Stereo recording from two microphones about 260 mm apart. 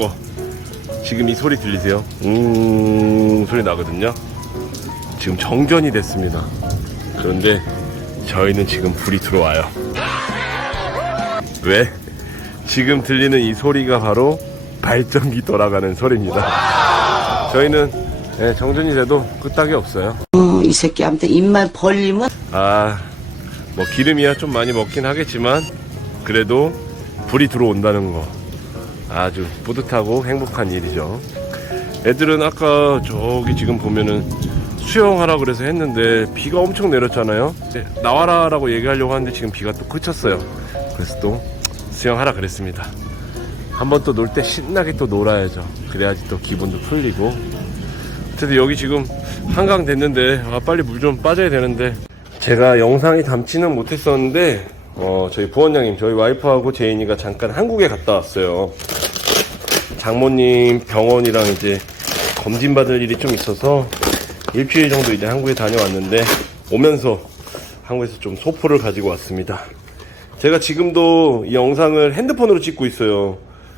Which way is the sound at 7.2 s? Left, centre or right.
Centre.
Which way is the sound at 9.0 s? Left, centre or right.
Centre.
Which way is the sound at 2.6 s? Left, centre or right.
Right.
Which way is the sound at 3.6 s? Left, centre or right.
Centre.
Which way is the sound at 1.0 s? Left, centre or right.
Centre.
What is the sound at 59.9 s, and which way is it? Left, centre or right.
Speech, centre.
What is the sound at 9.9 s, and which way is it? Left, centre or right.
Music, centre.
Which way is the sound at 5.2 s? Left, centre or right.
Centre.